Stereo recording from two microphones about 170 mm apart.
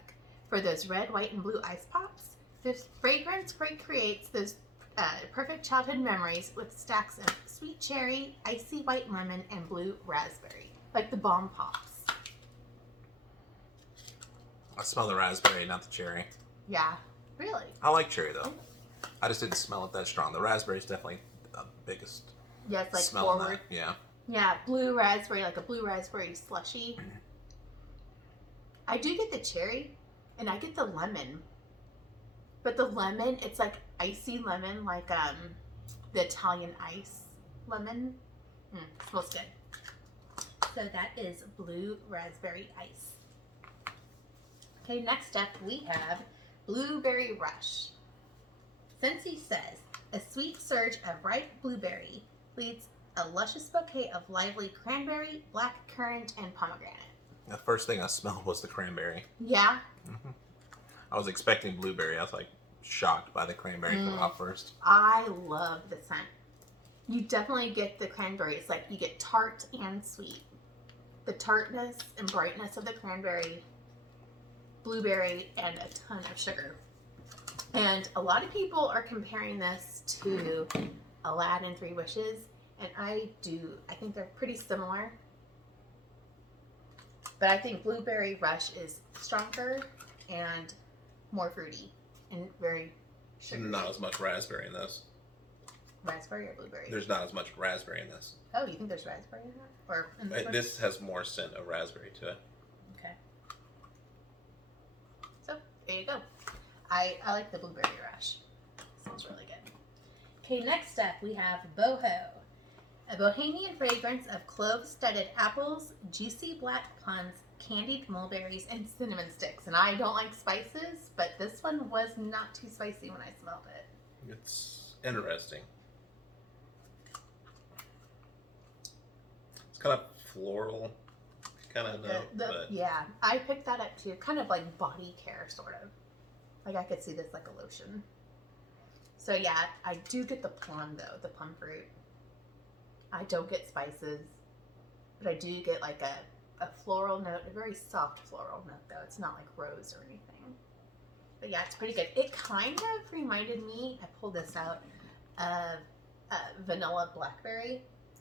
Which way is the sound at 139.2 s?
20° right (ahead or behind).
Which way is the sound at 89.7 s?
10° left (ahead or behind).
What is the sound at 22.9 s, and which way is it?
Speech, 20° left (ahead or behind).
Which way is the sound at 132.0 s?
20° right (ahead or behind).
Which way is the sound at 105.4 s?
20° right (ahead or behind).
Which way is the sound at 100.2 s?
10° left (ahead or behind).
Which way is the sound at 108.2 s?
20° right (ahead or behind).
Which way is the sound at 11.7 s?
30° left (ahead or behind).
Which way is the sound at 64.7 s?
20° right (ahead or behind).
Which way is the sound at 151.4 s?
20° right (ahead or behind).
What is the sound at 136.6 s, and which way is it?
A woman's voice, 20° right (ahead or behind).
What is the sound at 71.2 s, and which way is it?
Speech, 20° right (ahead or behind).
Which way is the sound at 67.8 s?
20° right (ahead or behind).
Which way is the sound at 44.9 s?
20° right (ahead or behind).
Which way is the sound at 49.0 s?
20° right (ahead or behind).